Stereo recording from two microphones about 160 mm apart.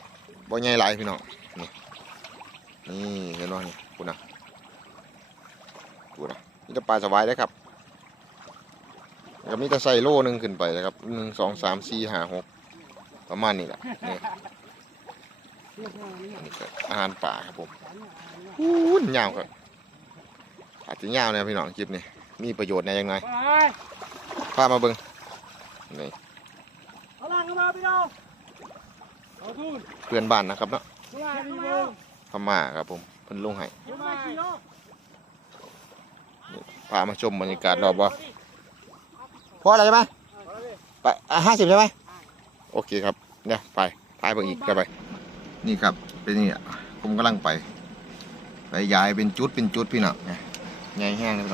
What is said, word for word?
บ่ใหญ่หลายพี่น้องนี่นี่เห็นไหมนี่คุณนะคุณนะนี่จะปลาสวายได้ครับก็มีแต่ใส่โล่หนึ่งขึ้นไปนะครับหนึ่งสองสามสี่ห้าหกประมาณนี้แหละนี่อาหารป่าครับผมอู้ยาวครับอาจจะยาวเนี่ยพี่น้องคลิปนี้มีประโยชน์ในยังไงพามาเบิ้งนี่เพื่อนบ้านนะครับเนาะพม่าครับผมเพิ่นลงให้พามาชมบรรยากาศรอบว่าพออะไรใช่ไหมไปห้าสิบใช่ไหมโอเคครับเนี่ยไปพายเพิ่งอีกก็ไปนี่ครับเป็นนี่ผมกำลังไปไปย้ายเป็นจุดเป็นจุดพี่น้องไงไงแห้งเลยพี่น้อง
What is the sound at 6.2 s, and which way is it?
Speech, centre (ahead or behind).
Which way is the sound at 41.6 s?
15° right (ahead or behind).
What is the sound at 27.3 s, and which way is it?
Boat, 45° right (ahead or behind).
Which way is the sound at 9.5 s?
5° left (ahead or behind).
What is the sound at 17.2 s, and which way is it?
Speech, 5° left (ahead or behind).